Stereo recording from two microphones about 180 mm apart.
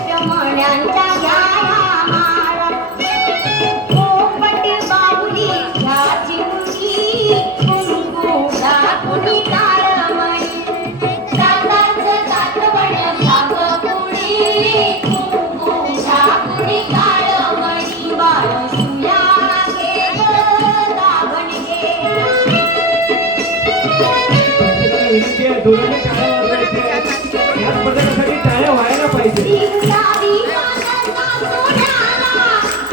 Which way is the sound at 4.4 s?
15° right (ahead or behind).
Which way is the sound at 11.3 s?
15° right (ahead or behind).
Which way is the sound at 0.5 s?
15° right (ahead or behind).